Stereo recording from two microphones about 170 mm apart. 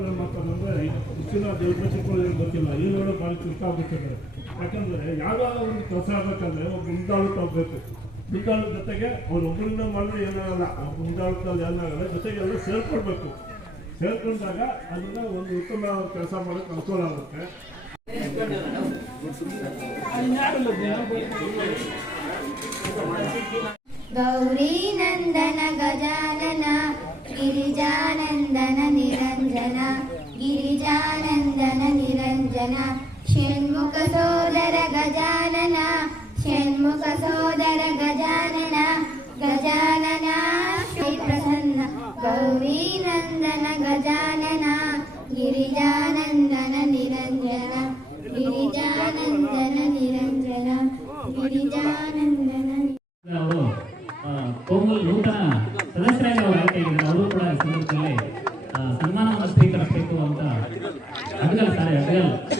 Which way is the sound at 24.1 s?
15° right (ahead or behind).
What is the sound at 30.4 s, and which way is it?
Child singing, 20° right (ahead or behind).